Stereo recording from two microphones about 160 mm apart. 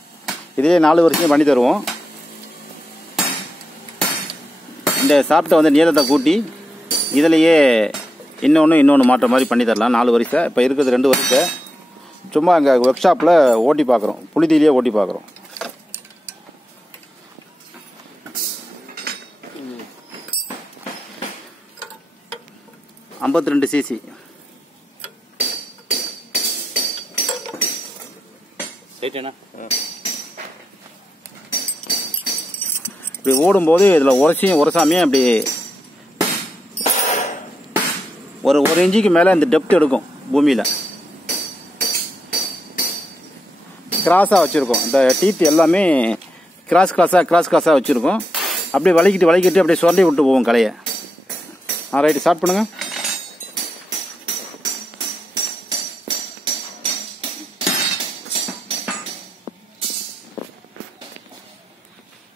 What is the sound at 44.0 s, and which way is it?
Speech, 10° left (ahead or behind).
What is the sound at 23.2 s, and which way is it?
Speech, 5° left (ahead or behind).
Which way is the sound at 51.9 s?
5° left (ahead or behind).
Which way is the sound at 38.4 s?
Centre (ahead or behind).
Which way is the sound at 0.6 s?
5° left (ahead or behind).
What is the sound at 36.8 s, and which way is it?
Clang, 45° left (ahead or behind).